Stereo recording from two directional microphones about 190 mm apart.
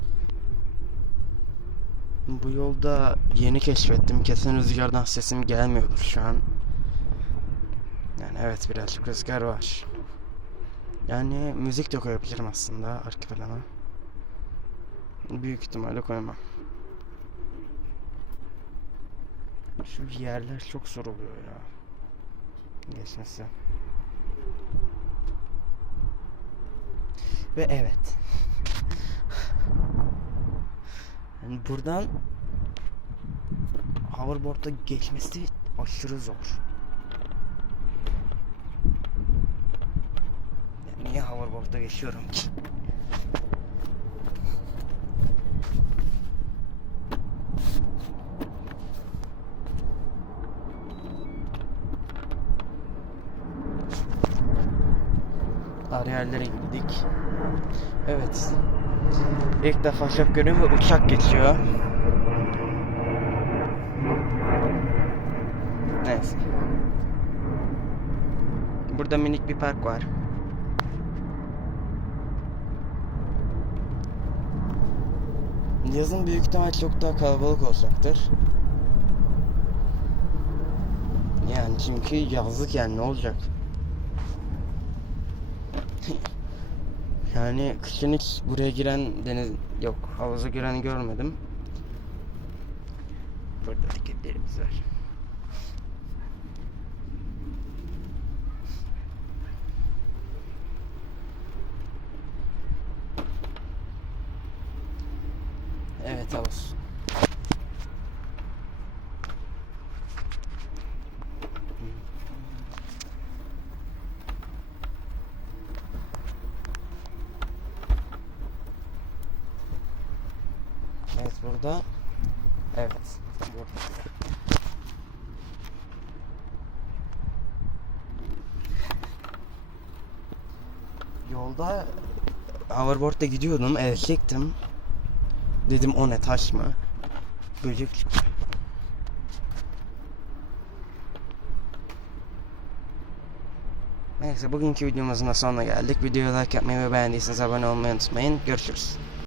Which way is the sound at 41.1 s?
10° left (ahead or behind).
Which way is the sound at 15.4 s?
20° right (ahead or behind).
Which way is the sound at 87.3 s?
5° left (ahead or behind).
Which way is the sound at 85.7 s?
35° right (ahead or behind).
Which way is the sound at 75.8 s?
35° left (ahead or behind).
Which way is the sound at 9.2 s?
20° right (ahead or behind).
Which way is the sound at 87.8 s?
20° left (ahead or behind).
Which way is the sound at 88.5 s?
35° left (ahead or behind).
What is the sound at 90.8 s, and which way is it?
Speech, 20° left (ahead or behind).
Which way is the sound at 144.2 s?
10° left (ahead or behind).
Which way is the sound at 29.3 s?
10° left (ahead or behind).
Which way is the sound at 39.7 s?
40° right (ahead or behind).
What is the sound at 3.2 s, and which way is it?
Speech, 25° right (ahead or behind).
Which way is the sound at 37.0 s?
40° right (ahead or behind).